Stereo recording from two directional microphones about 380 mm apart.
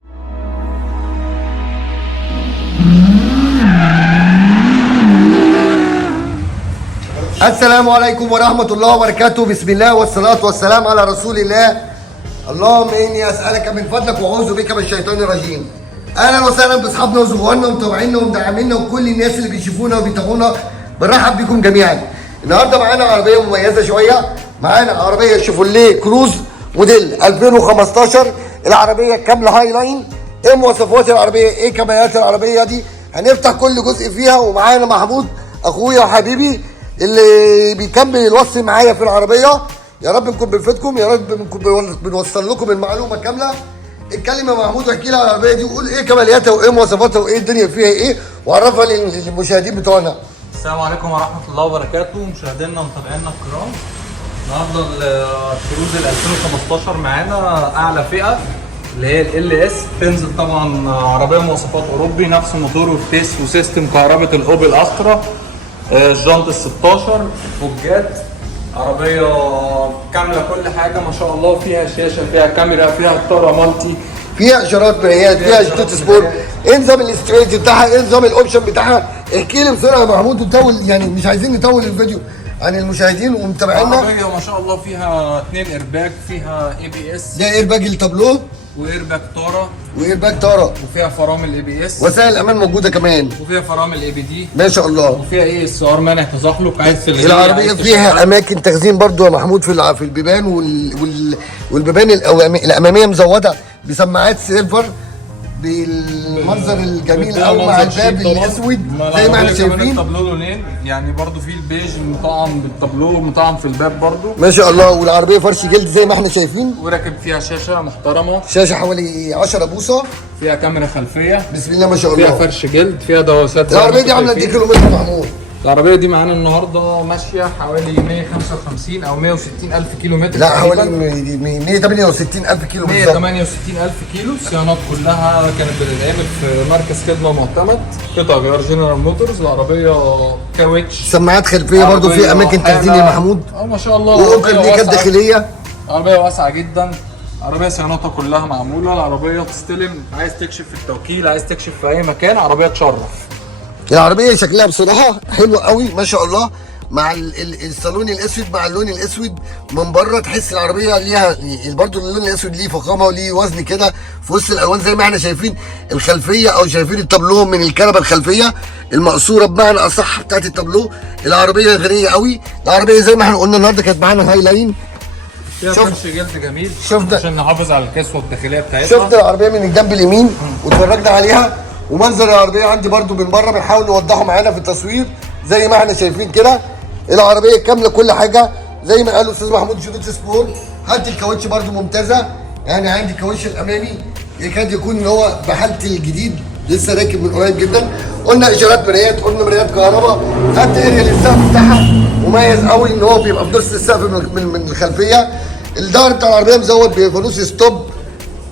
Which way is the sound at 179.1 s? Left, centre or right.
Centre.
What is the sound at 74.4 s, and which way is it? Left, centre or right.
A man's voice, centre.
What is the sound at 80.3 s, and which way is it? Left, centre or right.
A man's voice, centre.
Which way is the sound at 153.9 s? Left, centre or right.
Centre.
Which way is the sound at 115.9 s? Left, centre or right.
Centre.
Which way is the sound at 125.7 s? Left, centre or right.
Centre.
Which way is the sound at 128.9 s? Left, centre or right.
Centre.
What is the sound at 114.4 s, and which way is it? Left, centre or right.
A man's voice, centre.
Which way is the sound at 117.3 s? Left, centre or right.
Centre.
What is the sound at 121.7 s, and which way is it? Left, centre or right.
A man's voice, centre.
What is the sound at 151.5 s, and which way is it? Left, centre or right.
Speech, right.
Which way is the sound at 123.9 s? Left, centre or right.
Centre.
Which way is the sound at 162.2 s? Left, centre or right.
Centre.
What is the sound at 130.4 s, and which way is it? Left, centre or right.
A man's voice, centre.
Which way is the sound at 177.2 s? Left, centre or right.
Centre.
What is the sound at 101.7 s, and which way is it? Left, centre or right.
Speech, centre.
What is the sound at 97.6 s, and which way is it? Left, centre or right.
Speech, centre.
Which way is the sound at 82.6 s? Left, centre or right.
Centre.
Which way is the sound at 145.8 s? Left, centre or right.
Centre.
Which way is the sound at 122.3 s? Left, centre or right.
Centre.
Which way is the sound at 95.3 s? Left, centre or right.
Centre.